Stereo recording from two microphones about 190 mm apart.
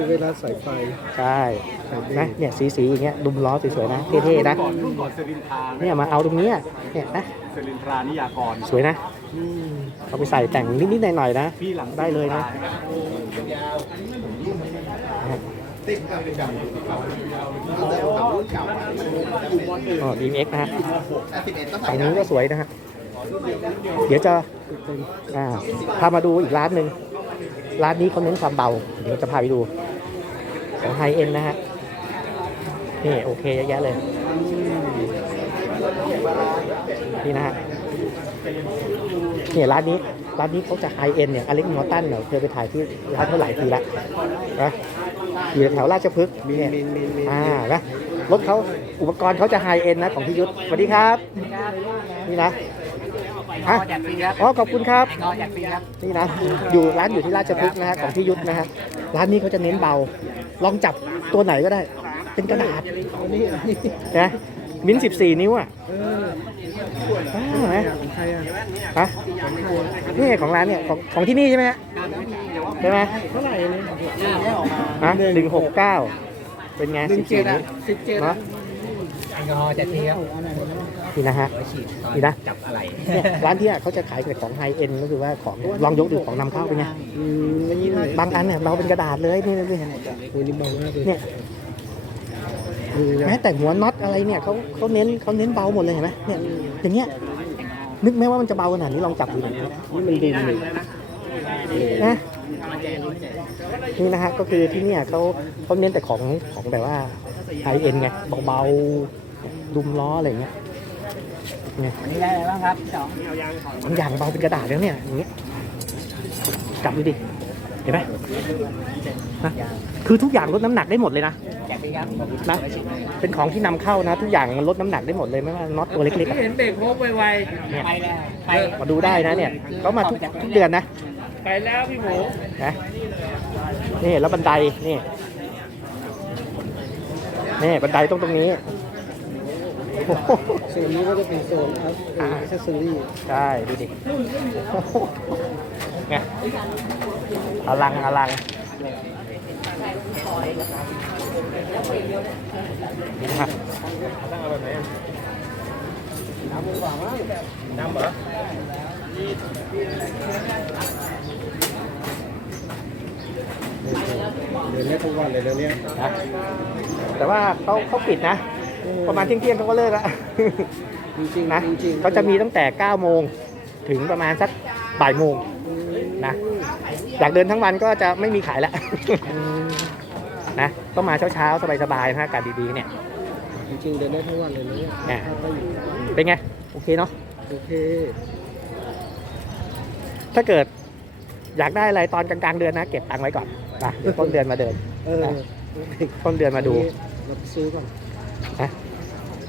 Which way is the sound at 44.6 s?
15° left (ahead or behind).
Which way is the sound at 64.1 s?
10° left (ahead or behind).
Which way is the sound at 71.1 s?
Centre (ahead or behind).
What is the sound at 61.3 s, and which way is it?
Speech, 20° left (ahead or behind).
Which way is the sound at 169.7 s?
5° left (ahead or behind).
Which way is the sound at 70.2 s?
10° left (ahead or behind).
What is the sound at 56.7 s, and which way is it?
Speech, 20° left (ahead or behind).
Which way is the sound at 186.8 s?
15° right (ahead or behind).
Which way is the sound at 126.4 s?
65° left (ahead or behind).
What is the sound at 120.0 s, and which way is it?
Speech, 15° right (ahead or behind).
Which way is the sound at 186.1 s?
5° right (ahead or behind).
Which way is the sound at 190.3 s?
5° right (ahead or behind).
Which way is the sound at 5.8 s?
5° left (ahead or behind).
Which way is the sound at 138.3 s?
15° left (ahead or behind).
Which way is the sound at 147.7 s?
10° left (ahead or behind).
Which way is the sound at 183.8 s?
55° right (ahead or behind).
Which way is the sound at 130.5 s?
5° right (ahead or behind).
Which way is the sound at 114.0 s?
5° left (ahead or behind).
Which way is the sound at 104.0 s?
15° left (ahead or behind).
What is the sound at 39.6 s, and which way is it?
Speech, 20° left (ahead or behind).